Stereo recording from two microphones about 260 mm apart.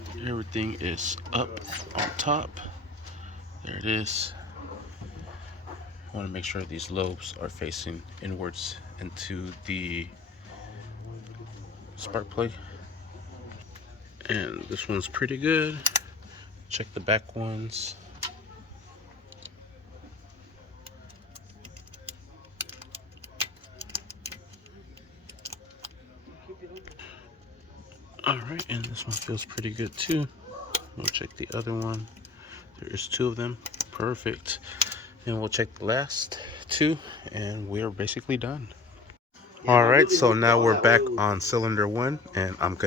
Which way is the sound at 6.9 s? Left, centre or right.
Centre.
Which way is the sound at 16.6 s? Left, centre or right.
Right.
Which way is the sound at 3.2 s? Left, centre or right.
Right.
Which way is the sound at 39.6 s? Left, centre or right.
Centre.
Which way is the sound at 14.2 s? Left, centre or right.
Centre.